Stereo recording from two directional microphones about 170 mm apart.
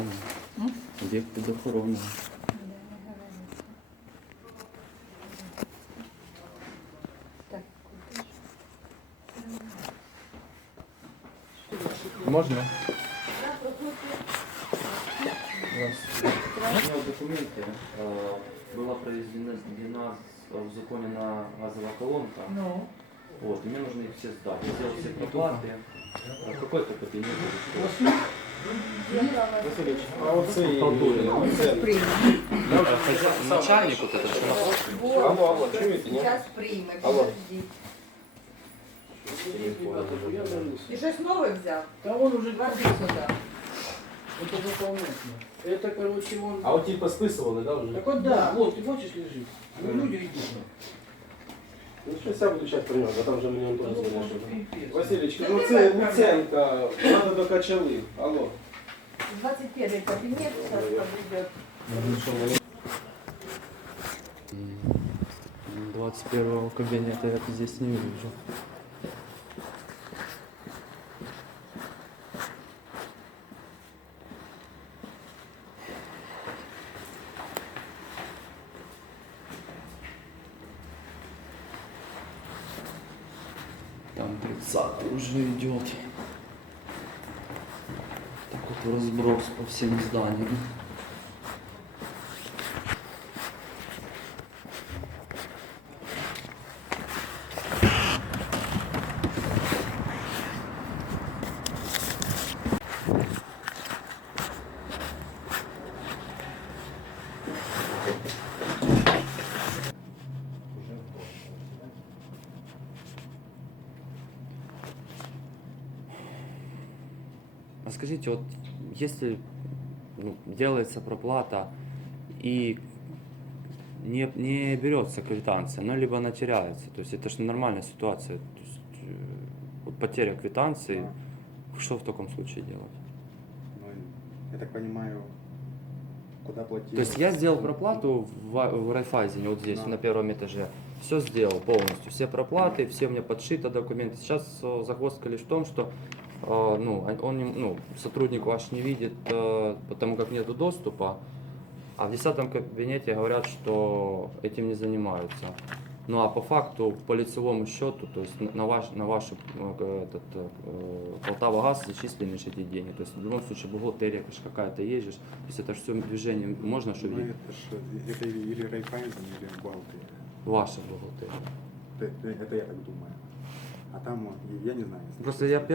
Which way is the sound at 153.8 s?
45° right (ahead or behind).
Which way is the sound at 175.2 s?
40° right (ahead or behind).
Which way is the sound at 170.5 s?
45° right (ahead or behind).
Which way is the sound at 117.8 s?
45° right (ahead or behind).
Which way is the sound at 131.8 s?
45° right (ahead or behind).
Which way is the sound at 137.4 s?
45° right (ahead or behind).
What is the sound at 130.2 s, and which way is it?
Speech, 45° right (ahead or behind).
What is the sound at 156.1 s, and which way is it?
Speech, 45° right (ahead or behind).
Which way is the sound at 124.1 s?
45° right (ahead or behind).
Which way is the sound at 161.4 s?
45° right (ahead or behind).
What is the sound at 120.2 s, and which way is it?
Speech, 45° right (ahead or behind).